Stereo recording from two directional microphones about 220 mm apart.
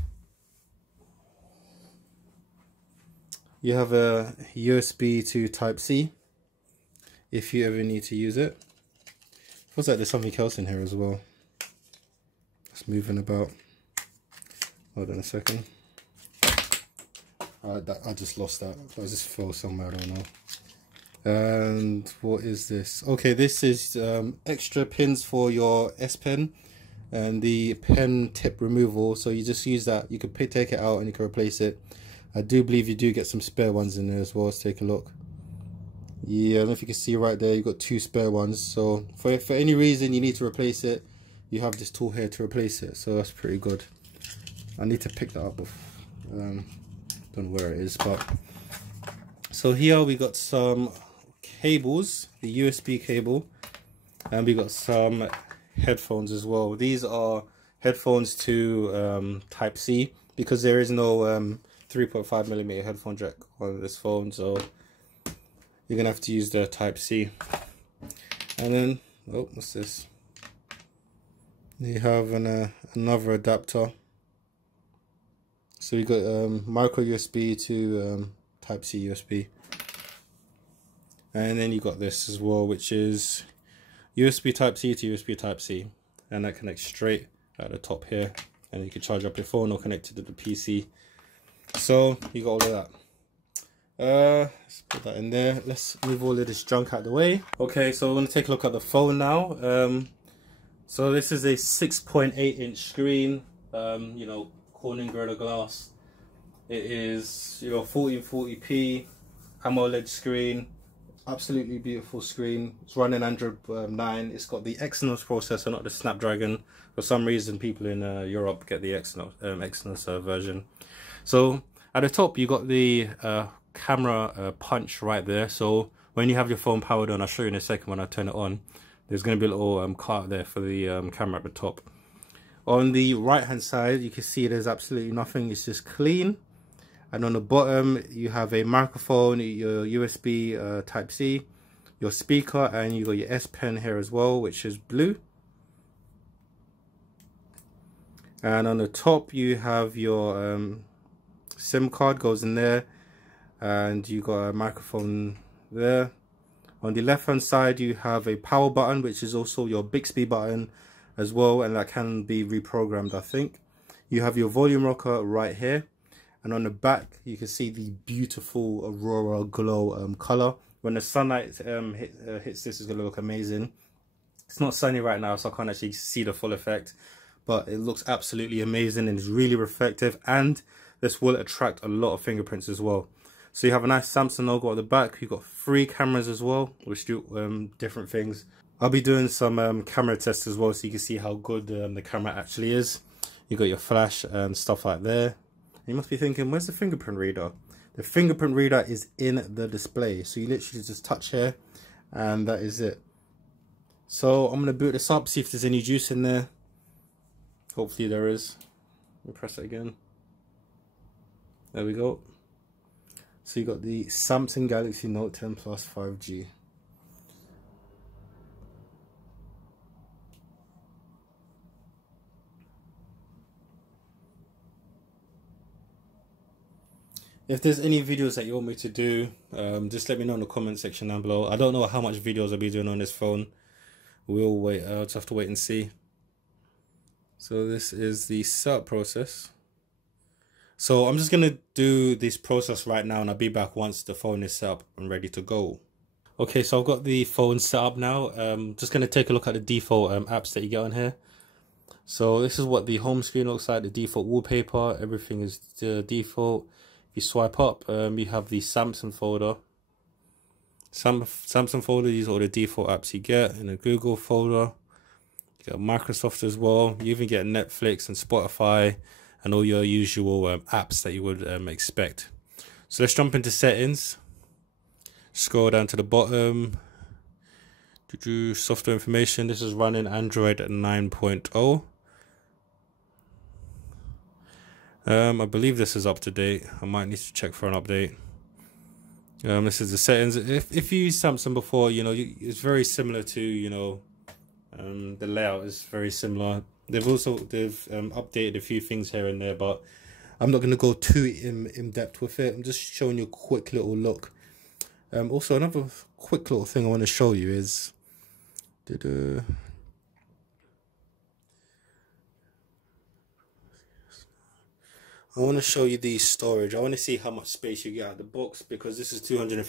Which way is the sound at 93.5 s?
35° right (ahead or behind).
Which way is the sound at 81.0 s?
35° right (ahead or behind).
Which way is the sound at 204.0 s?
5° right (ahead or behind).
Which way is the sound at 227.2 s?
25° right (ahead or behind).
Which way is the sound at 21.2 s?
40° right (ahead or behind).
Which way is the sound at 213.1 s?
10° right (ahead or behind).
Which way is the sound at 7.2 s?
45° right (ahead or behind).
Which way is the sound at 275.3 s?
45° right (ahead or behind).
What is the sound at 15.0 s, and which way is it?
Speech, 45° right (ahead or behind).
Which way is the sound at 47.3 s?
45° right (ahead or behind).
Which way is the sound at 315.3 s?
40° right (ahead or behind).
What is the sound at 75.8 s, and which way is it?
Speech, 25° right (ahead or behind).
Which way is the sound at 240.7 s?
45° right (ahead or behind).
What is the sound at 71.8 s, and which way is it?
Speech, 40° right (ahead or behind).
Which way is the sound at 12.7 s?
45° right (ahead or behind).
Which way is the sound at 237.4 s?
50° right (ahead or behind).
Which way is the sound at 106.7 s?
5° right (ahead or behind).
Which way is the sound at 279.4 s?
25° right (ahead or behind).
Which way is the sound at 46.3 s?
45° right (ahead or behind).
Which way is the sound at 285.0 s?
45° right (ahead or behind).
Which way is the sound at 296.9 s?
35° right (ahead or behind).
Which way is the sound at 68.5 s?
30° right (ahead or behind).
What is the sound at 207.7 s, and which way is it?
Speech, 15° right (ahead or behind).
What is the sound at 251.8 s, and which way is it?
Speech, 20° right (ahead or behind).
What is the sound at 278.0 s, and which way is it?
Speech, 45° right (ahead or behind).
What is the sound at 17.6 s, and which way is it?
Speech, 50° right (ahead or behind).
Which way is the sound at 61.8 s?
35° right (ahead or behind).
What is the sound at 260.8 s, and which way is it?
Speech, 35° right (ahead or behind).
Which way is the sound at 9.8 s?
35° right (ahead or behind).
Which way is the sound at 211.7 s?
10° right (ahead or behind).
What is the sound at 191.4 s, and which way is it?
Speech, centre (ahead or behind).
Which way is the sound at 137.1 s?
5° right (ahead or behind).